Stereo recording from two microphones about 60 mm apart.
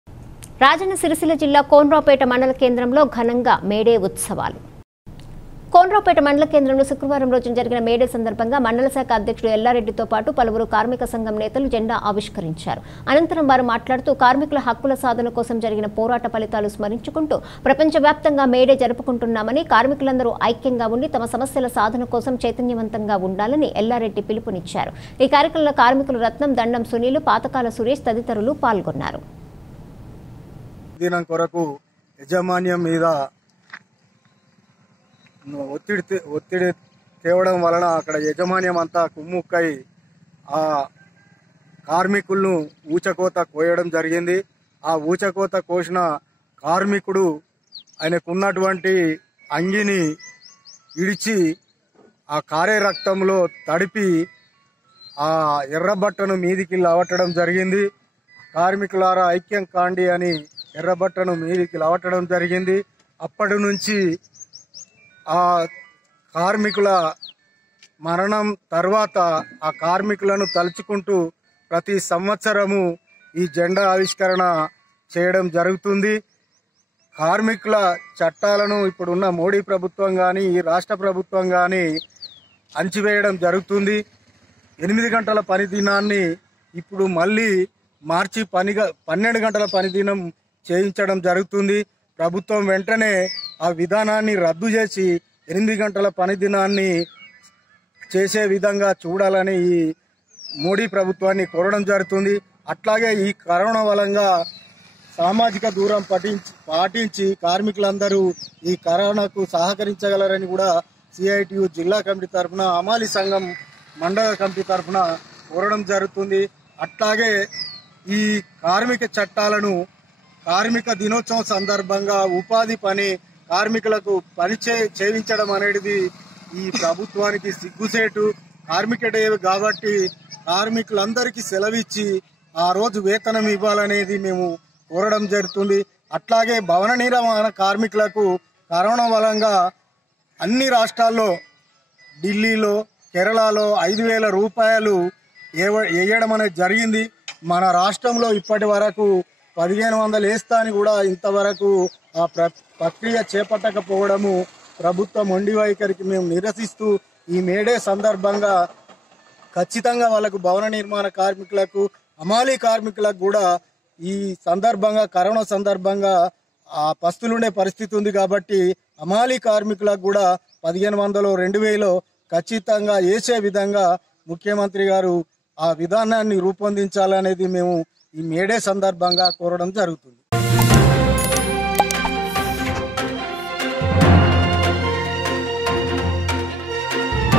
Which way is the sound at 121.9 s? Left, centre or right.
Right.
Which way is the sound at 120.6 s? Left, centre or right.
Centre.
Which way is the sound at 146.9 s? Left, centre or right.
Centre.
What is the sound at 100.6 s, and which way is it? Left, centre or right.
Speech, centre.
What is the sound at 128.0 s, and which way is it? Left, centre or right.
A man's voice, centre.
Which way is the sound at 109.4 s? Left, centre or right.
Right.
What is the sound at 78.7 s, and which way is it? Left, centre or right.
Speech, right.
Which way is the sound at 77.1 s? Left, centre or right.
Right.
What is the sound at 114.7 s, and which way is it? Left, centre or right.
Speech, right.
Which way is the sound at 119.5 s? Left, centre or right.
Right.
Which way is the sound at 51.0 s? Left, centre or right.
Left.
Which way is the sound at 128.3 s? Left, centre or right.
Left.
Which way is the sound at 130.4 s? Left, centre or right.
Right.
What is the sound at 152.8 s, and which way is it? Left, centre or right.
Speech, centre.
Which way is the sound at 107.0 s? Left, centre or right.
Right.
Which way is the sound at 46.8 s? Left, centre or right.
Right.